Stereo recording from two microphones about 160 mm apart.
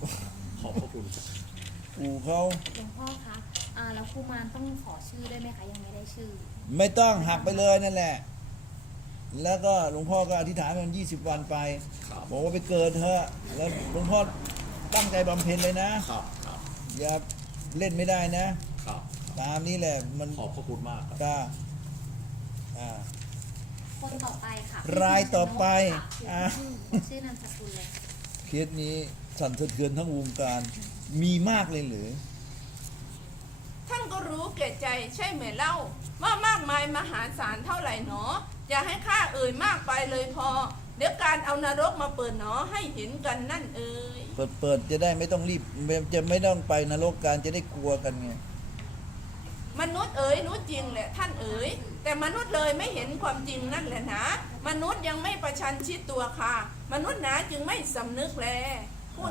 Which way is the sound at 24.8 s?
40° right (ahead or behind).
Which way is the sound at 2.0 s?
50° right (ahead or behind).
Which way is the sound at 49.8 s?
Centre (ahead or behind).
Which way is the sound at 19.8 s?
45° right (ahead or behind).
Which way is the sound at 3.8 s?
55° left (ahead or behind).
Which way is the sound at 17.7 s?
50° right (ahead or behind).